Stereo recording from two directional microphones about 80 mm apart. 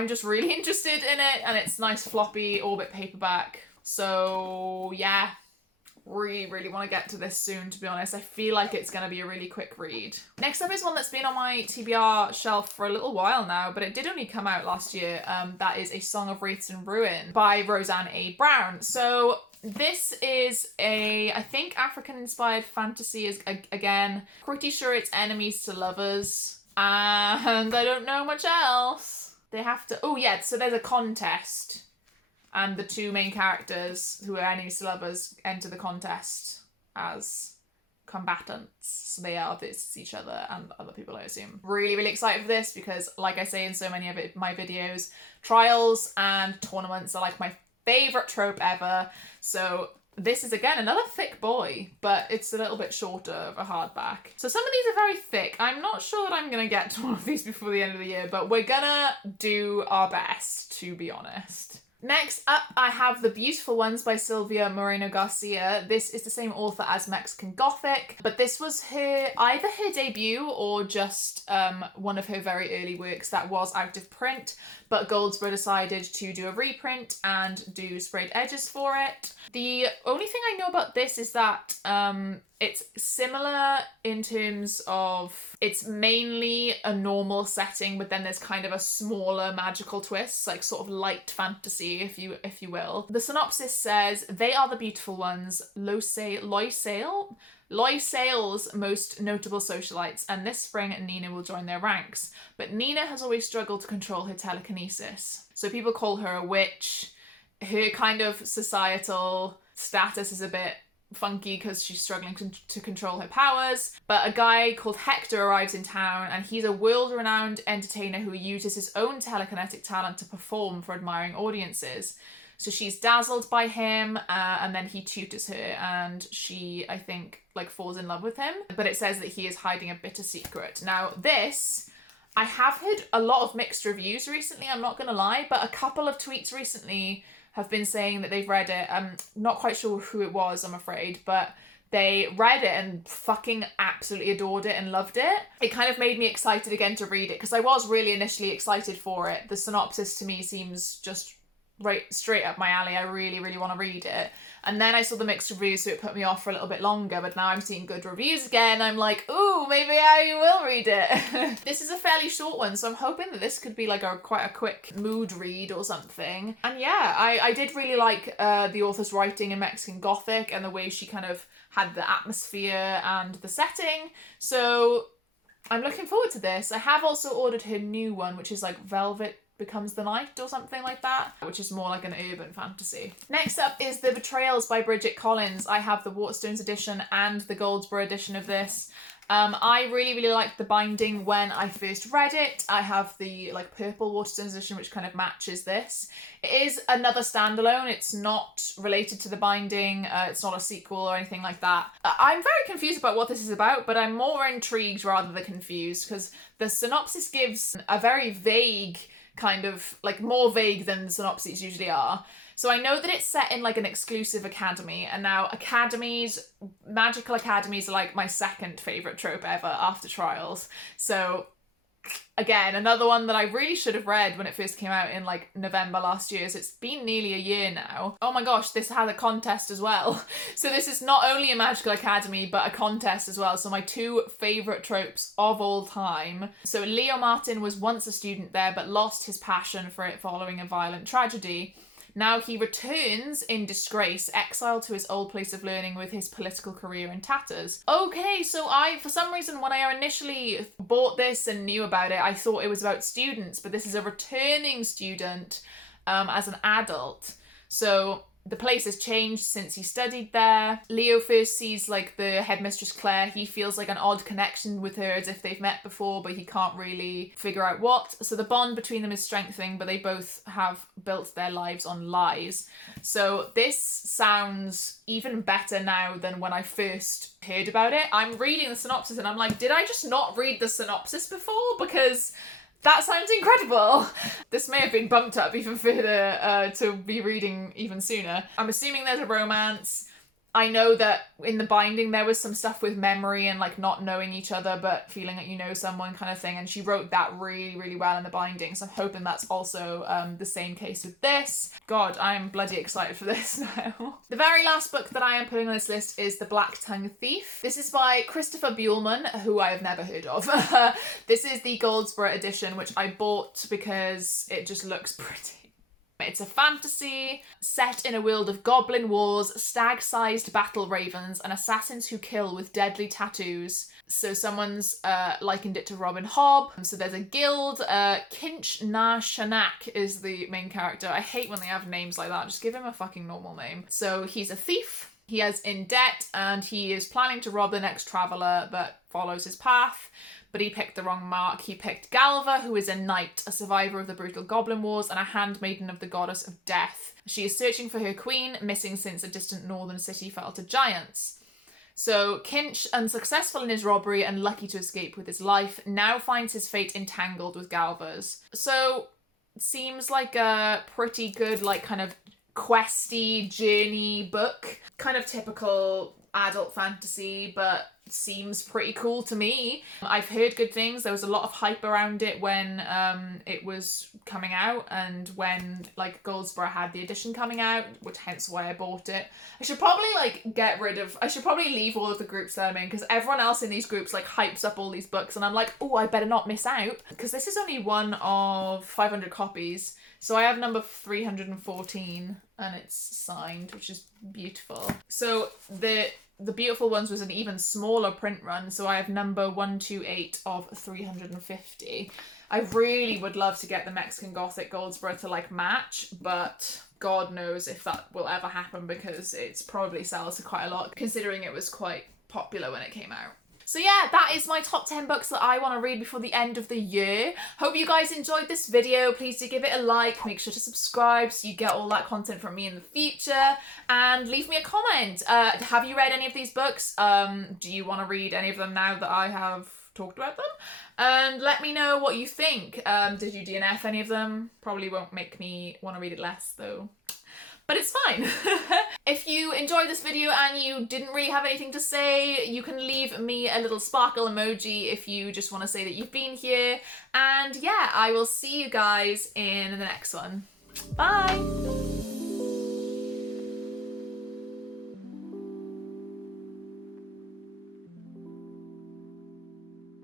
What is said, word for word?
I'm just really interested in it, and it's nice floppy Orbit paperback. So yeah, really, really want to get to this soon, to be honest. I feel like it's going to be a really quick read. Next up is one that's been on my T B R shelf for a little while now, but it did only come out last year. Um, that is A Song of Wraiths and Ruin by Roseanne A. Brown. So this is a, I think, African-inspired fantasy, is again, pretty sure it's enemies to lovers, and I don't know much else. They have to, oh yeah, so there's a contest, and the two main characters who are enemies to lovers enter the contest as combatants. So they are versus each other and other people, I assume. Really, really excited for this because, like I say in so many of it, my videos, trials and tournaments are like my favourite trope ever. So this is, again, another thick boy, but it's a little bit shorter of a hardback. So some of these are very thick. I'm not sure that I'm going to get to one of these before the end of the year, but we're gonna do our best, to be honest. Next up, I have The Beautiful Ones by Silvia Moreno Garcia. This is the same author as Mexican Gothic, but this was her either her debut or just um, one of her very early works that was out of print, but Goldsboro decided to do a reprint and do sprayed edges for it. The only thing I know about this is that um, it's similar in terms of it's mainly a normal setting, but then there's kind of a smaller magical twist, like sort of light fantasy, if you if you will. The synopsis says, they are the beautiful ones, Loysail, Loysail's most notable socialites, and this spring Nina will join their ranks. But Nina has always struggled to control her telekinesis. So people call her a witch. Her kind of societal status is a bit funky because she's struggling to, to control her powers, but a guy called Hector arrives in town, and he's a world-renowned entertainer who uses his own telekinetic talent to perform for admiring audiences. So she's dazzled by him, uh, and then he tutors her, and she, I think, like falls in love with him, but it says that he is hiding a bitter secret. Now this, I have heard a lot of mixed reviews recently, I'm not gonna lie, but a couple of tweets recently have been saying that they've read it. I'm not quite sure who it was, I'm afraid, but they read it and fucking absolutely adored it and loved it. It kind of made me excited again to read it, because I was really initially excited for it. The synopsis to me seems just right straight up my alley. I really, really want to read it. And then I saw the mixed reviews, so it put me off for a little bit longer, but now I'm seeing good reviews again. I'm like, ooh, maybe I will read it. This is a fairly short one, so I'm hoping that this could be like a quite a quick mood read or something. And yeah, I, I did really like uh, the author's writing in Mexican Gothic and the way she kind of had the atmosphere and the setting. So I'm looking forward to this. I have also ordered her new one, which is like Velvet Becomes the Night or something like that, which is more like an urban fantasy. Next up is The Betrayals by Bridget Collins. I have the Waterstones edition and the Goldsboro edition of this. Um, I really, really liked the binding when I first read it. I have the like purple Waterstones edition, which kind of matches this. It is another standalone. It's not related to the binding. Uh, it's not a sequel or anything like that. I'm very confused about what this is about, but I'm more intrigued rather than confused, because the synopsis gives a very vague kind of, like more vague than the synopses usually are. So I know that it's set in like an exclusive academy, and now academies, magical academies are like my second favourite trope ever after Trials. So again, another one that I really should have read when it first came out in like November last year. So it's been nearly a year now. Oh my gosh, this had a contest as well. So this is not only a magical academy, but a contest as well. So my two favourite tropes of all time. So Leo Martin was once a student there, but lost his passion for it following a violent tragedy. Now he returns in disgrace, exiled to his old place of learning with his political career in tatters. Okay, so I, for some reason, when I initially bought this and knew about it, I thought it was about students, but this is a returning student um, as an adult. So the place has changed since he studied there. Leo first sees like the headmistress Claire. He feels like an odd connection with her as if they've met before, but he can't really figure out what. So the bond between them is strengthening, but they both have built their lives on lies. So this sounds even better now than when I first heard about it. I'm reading the synopsis and I'm like, did I just not read the synopsis before? Because that sounds incredible. This may have been bumped up even further uh, to be reading even sooner. I'm assuming there's a romance. I know that in the binding there was some stuff with memory and like not knowing each other but feeling that you know someone kind of thing, and she wrote that really, really well in the binding, so I'm hoping that's also um, the same case with this. God, I'm bloody excited for this now. The very last book that I am putting on this list is The Black Tongue Thief. This is by Christopher Buehlman, who I have never heard of. This is the Goldsboro edition, which I bought because it just looks pretty. It's a fantasy set in a world of goblin wars, stag-sized battle ravens, and assassins who kill with deadly tattoos. So someone's uh, likened it to Robin Hobb. So there's a guild. Uh, Kinch Na Shanak is the main character. I hate when they have names like that. Just give him a fucking normal name. So he's a thief. He is in debt and he is planning to rob the next traveller that follows his path. But he picked the wrong mark. He picked Galva, who is a knight, a survivor of the brutal Goblin Wars, and a handmaiden of the goddess of death. She is searching for her queen, missing since a distant northern city fell to giants. So Kinch, unsuccessful in his robbery and lucky to escape with his life, now finds his fate entangled with Galva's. So seems like a pretty good, like, kind of questy journey book. Kind of typical adult fantasy, but seems pretty cool to me. I've heard good things. There was a lot of hype around it when um it was coming out and when like Goldsboro had the edition coming out, which hence why I bought it. I should probably like get rid of I should probably leave all of the groups that I'm in, because everyone else in these groups like hypes up all these books and I'm like, oh, I better not miss out, because this is only one of five hundred copies. So I have number three hundred fourteen and it's signed, which is beautiful. So the The Beautiful Ones was an even smaller print run, so I have number one twenty-eight of three hundred fifty. I really would love to get the Mexican Gothic Goldsboro to like match, but God knows if that will ever happen, because it's probably sells to quite a lot, considering it was quite popular when it came out. So yeah, that is my top ten books that I want to read before the end of the year. Hope you guys enjoyed this video. Please do give it a like. Make sure to subscribe so you get all that content from me in the future. And leave me a comment. Uh, have you read any of these books? Um, do you want to read any of them now that I have talked about them? And let me know what you think. Um, did you D N F any of them? Probably won't make me want to read it less though. But it's fine. If you enjoyed this video and you didn't really have anything to say, you can leave me a little sparkle emoji if you just want to say that you've been here. And yeah, I will see you guys in the next one. Bye!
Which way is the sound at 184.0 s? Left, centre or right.
Right.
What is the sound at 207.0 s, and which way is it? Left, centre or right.
Speech, right.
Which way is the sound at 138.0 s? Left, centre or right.
Right.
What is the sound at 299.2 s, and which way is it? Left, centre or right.
A woman's voice, right.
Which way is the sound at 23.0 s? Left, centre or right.
Right.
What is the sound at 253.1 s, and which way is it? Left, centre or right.
Speech, right.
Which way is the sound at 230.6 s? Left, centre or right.
Right.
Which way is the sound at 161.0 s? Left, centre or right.
Right.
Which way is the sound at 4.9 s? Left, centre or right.
Right.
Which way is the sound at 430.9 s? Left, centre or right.
Centre.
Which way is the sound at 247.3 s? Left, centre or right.
Right.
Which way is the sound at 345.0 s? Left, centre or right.
Centre.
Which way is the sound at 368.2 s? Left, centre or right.
Right.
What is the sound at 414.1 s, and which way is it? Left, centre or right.
Speech, centre.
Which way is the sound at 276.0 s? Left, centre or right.
Right.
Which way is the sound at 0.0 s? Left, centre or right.
Right.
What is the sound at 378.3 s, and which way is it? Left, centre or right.
Speech, right.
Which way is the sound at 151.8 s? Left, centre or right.
Right.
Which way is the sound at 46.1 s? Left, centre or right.
Right.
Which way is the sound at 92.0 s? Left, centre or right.
Right.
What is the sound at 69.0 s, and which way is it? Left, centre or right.
Speech, right.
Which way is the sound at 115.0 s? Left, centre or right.
Right.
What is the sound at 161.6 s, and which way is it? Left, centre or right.
Speech, right.